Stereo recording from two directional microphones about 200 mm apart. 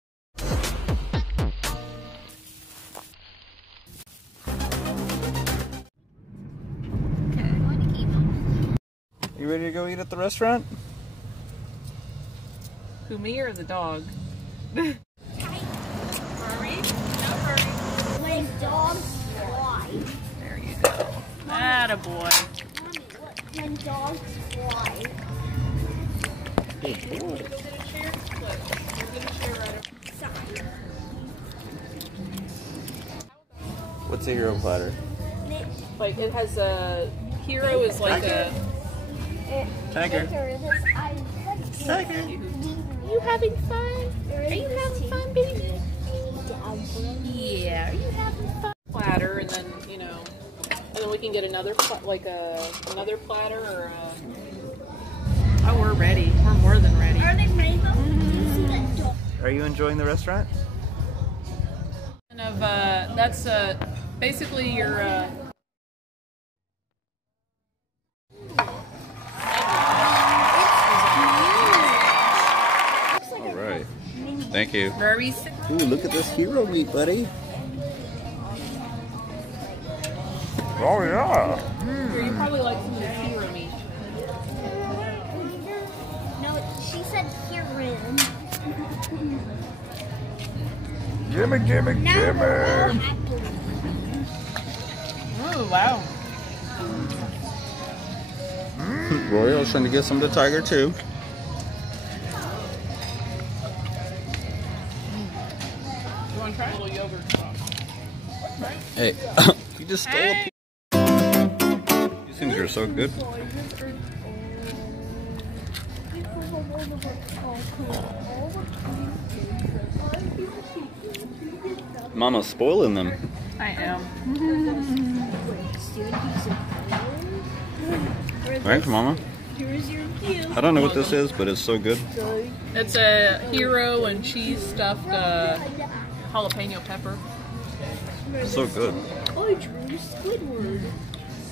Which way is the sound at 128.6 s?
10° right (ahead or behind).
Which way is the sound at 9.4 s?
15° left (ahead or behind).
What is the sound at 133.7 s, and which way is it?
Speech, 25° right (ahead or behind).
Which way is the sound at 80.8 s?
Centre (ahead or behind).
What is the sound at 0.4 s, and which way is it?
Music, centre (ahead or behind).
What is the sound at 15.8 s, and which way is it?
Vehicle, centre (ahead or behind).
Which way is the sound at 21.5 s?
Centre (ahead or behind).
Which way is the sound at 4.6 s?
Centre (ahead or behind).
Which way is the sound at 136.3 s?
5° right (ahead or behind).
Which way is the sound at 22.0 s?
Centre (ahead or behind).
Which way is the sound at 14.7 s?
10° left (ahead or behind).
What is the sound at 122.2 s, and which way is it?
Speech, 5° left (ahead or behind).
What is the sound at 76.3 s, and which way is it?
Speech, 20° left (ahead or behind).